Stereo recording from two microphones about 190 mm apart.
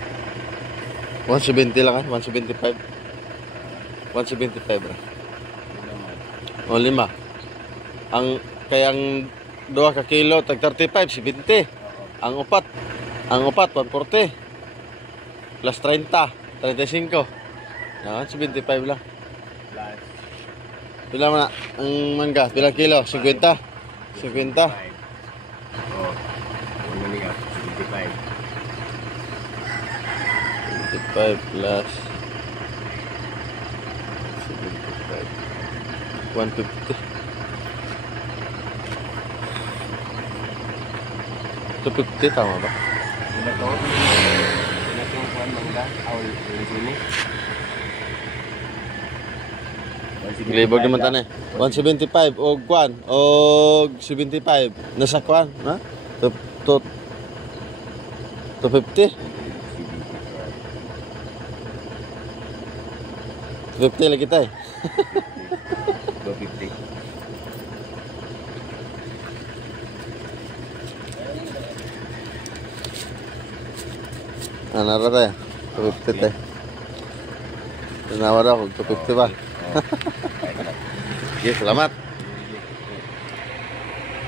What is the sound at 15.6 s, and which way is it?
Speech, 30° left (ahead or behind).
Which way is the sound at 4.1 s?
30° left (ahead or behind).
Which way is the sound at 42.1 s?
20° left (ahead or behind).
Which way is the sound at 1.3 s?
45° left (ahead or behind).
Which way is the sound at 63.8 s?
35° right (ahead or behind).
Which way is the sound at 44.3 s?
60° left (ahead or behind).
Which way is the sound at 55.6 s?
15° right (ahead or behind).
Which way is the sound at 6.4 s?
30° left (ahead or behind).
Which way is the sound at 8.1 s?
30° left (ahead or behind).